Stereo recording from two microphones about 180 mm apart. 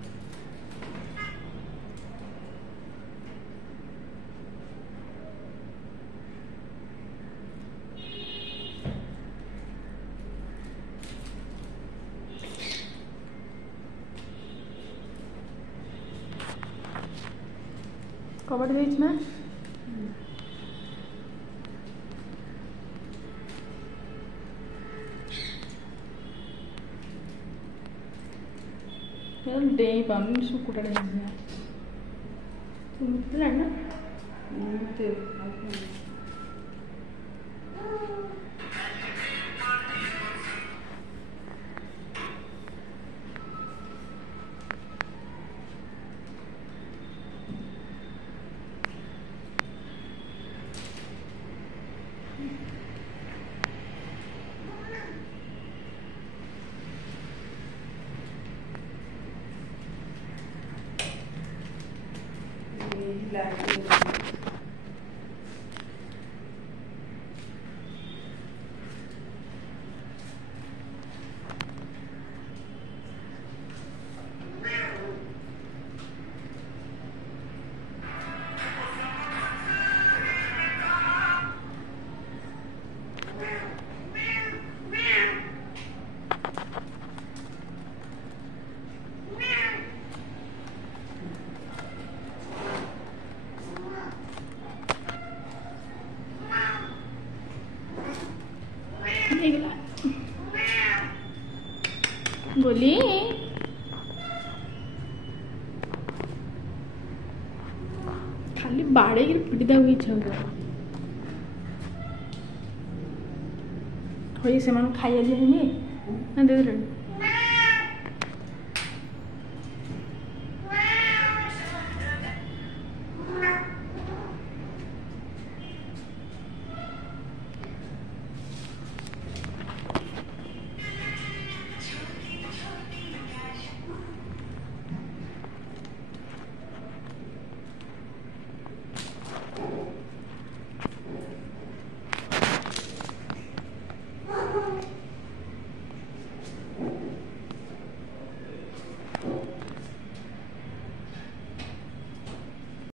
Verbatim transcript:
cover बीच में डेई palm सुकुटा डेई है तुम ना ते बोली खाली बाड़े की पिटिदा हुई इच्छा होई से मन खाइया जे नहीं ना दे रे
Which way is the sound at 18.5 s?
20° left (ahead or behind).